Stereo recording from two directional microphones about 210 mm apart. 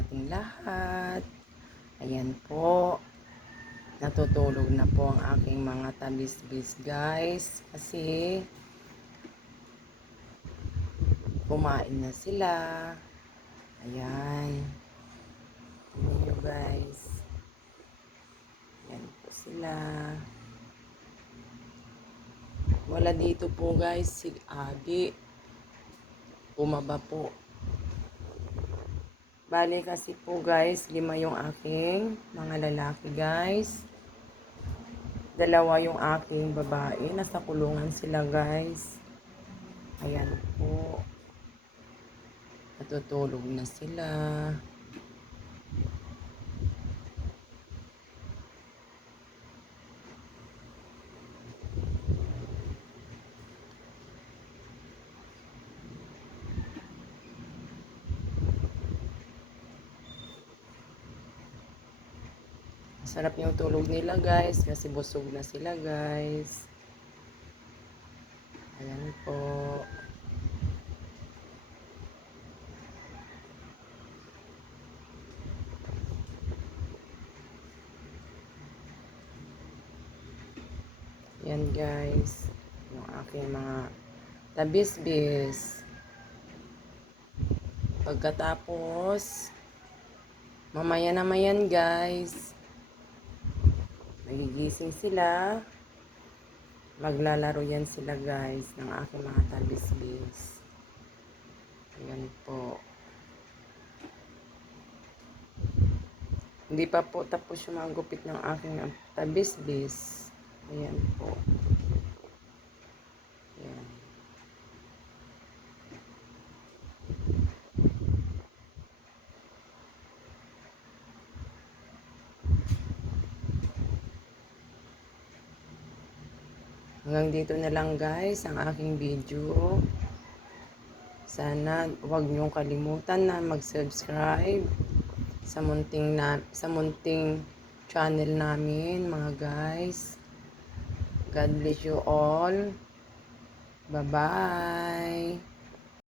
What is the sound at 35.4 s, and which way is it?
Speech, 10° left (ahead or behind).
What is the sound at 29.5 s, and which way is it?
Speech, 10° left (ahead or behind).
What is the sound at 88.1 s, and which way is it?
Speech, centre (ahead or behind).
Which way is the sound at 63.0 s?
Centre (ahead or behind).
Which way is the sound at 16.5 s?
10° left (ahead or behind).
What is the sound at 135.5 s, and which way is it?
Speech, centre (ahead or behind).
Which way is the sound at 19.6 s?
10° left (ahead or behind).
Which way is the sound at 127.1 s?
5° left (ahead or behind).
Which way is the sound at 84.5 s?
5° left (ahead or behind).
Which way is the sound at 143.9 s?
5° left (ahead or behind).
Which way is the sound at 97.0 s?
10° left (ahead or behind).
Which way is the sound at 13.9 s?
5° left (ahead or behind).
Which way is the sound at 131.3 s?
5° left (ahead or behind).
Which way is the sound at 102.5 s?
Centre (ahead or behind).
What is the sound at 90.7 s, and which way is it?
Speech, centre (ahead or behind).